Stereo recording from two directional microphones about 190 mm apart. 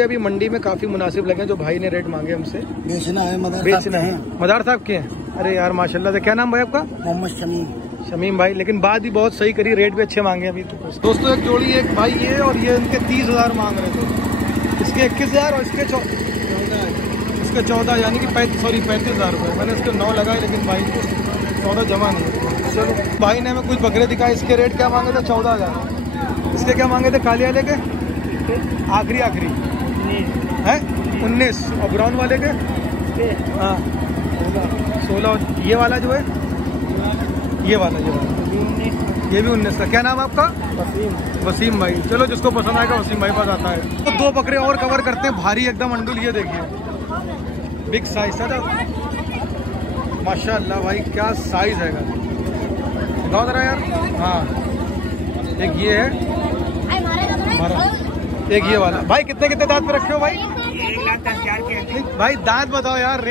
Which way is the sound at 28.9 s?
10° right (ahead or behind).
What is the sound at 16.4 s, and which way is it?
Vehicle, 50° right (ahead or behind).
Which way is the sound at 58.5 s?
5° right (ahead or behind).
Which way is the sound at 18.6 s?
50° right (ahead or behind).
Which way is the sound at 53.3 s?
10° right (ahead or behind).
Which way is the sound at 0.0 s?
5° right (ahead or behind).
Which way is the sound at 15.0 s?
45° right (ahead or behind).